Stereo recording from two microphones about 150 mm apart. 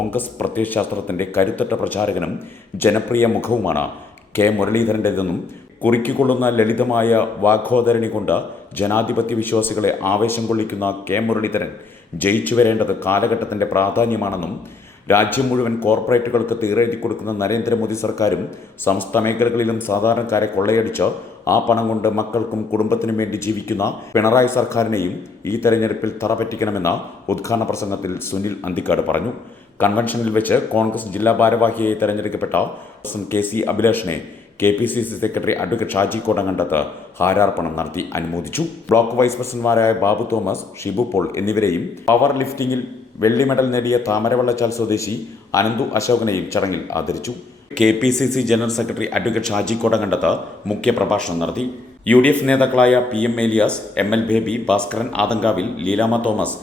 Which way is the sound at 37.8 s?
15° left (ahead or behind).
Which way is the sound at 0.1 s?
10° left (ahead or behind).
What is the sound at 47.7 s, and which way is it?
Speech, 5° left (ahead or behind).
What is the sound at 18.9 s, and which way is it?
A man's voice, 15° left (ahead or behind).